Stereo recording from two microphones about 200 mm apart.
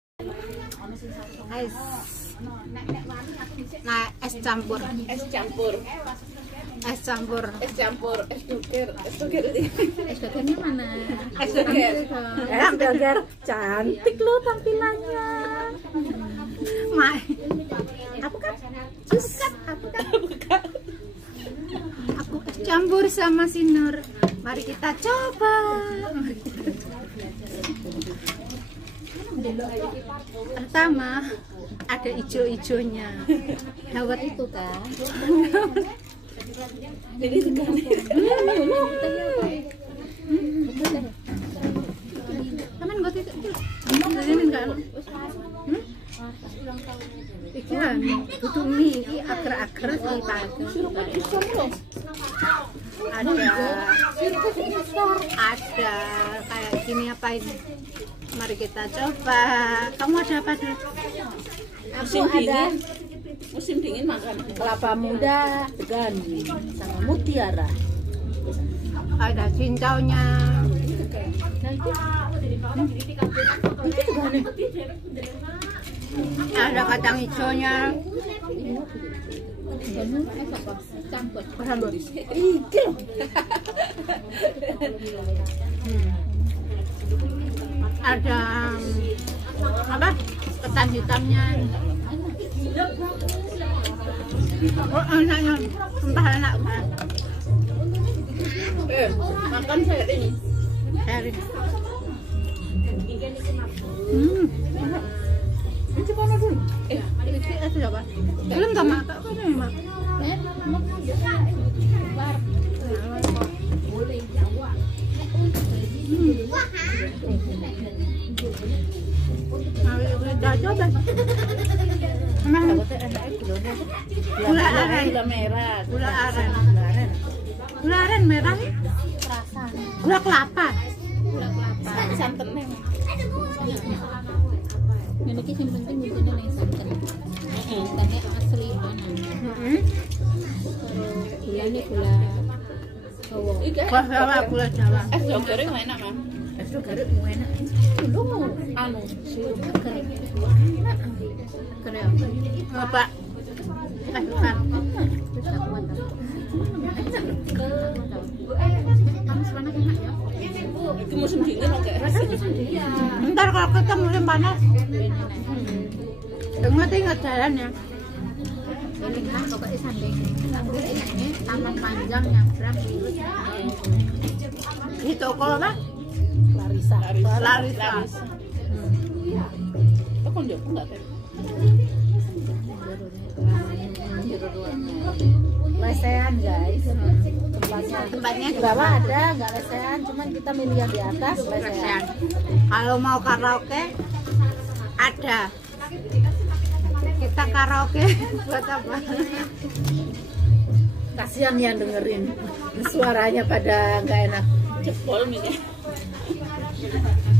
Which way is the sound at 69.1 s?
5° left (ahead or behind).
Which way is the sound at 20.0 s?
30° right (ahead or behind).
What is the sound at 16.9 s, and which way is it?
Speech, 10° left (ahead or behind).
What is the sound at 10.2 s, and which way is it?
A woman's voice, 20° left (ahead or behind).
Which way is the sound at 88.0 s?
5° left (ahead or behind).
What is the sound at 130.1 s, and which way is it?
A child's voice, centre (ahead or behind).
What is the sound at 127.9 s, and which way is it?
Music, 5° left (ahead or behind).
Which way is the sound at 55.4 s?
5° left (ahead or behind).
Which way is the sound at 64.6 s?
10° right (ahead or behind).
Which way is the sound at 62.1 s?
30° right (ahead or behind).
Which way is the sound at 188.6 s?
15° right (ahead or behind).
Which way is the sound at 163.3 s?
Centre (ahead or behind).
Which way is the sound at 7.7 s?
25° right (ahead or behind).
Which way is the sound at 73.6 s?
Centre (ahead or behind).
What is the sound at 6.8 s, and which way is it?
A woman's voice, 5° left (ahead or behind).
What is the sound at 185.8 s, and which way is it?
Speech, 15° right (ahead or behind).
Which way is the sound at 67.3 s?
10° right (ahead or behind).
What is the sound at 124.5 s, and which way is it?
A child's voice, 5° left (ahead or behind).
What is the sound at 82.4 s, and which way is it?
Speech, 15° right (ahead or behind).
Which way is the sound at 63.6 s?
30° right (ahead or behind).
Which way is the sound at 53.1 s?
5° left (ahead or behind).